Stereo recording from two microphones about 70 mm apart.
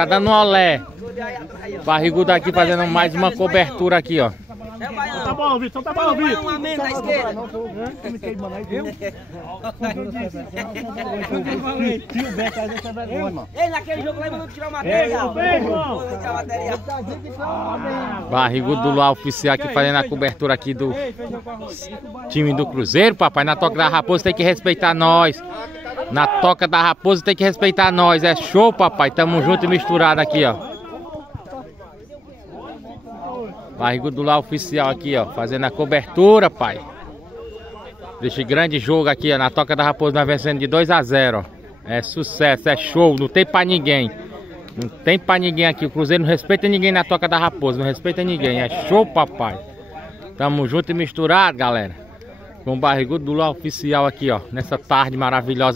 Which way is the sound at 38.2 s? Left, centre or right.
Centre.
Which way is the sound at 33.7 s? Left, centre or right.
Centre.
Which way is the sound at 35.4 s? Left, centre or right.
Right.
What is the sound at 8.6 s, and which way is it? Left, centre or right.
Speech, right.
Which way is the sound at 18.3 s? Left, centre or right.
Right.